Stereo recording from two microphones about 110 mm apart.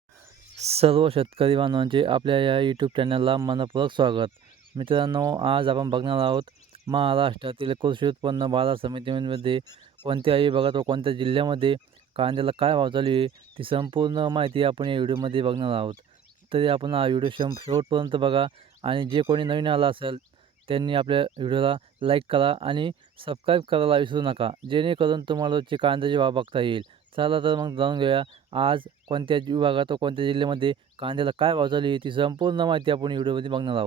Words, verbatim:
सर्व शेतकरी बांधवांचे आपल्या या यूट्यूब चॅनलला मनपूर्वक स्वागत. मित्रांनो, आज आपण बघणार आहोत महाराष्ट्रातील कृषी उत्पन्न बाजार समितीमध्ये कोणत्याही विभागात व कोणत्या जिल्ह्यामध्ये कांद्याला काय भाव चालू आहे ती संपूर्ण माहिती आपण या व्हिडिओमध्ये बघणार आहोत. तरी आपण हा व्हिडिओ शं शेवटपर्यंत बघा आणि जे कोणी नवीन आला असेल त्यांनी आपल्या व्हिडिओला लाईक करा आणि सबस्क्राईब करायला विसरू नका, जेणेकरून तुम्हाला रोजचे कांद्याचे भाव बघता येईल. चला तर मग जाणून घेऊया आज कोणत्या विभागात व कोणत्या जिल्ह्यामध्ये कांद्याला काय भाव चालू आहे ती संपूर्ण माहिती आपण व्हिडिओमध्ये बघणार आहोत.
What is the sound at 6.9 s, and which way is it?
Speech, 55° right (ahead or behind).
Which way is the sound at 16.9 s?
50° right (ahead or behind).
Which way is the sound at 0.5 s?
70° right (ahead or behind).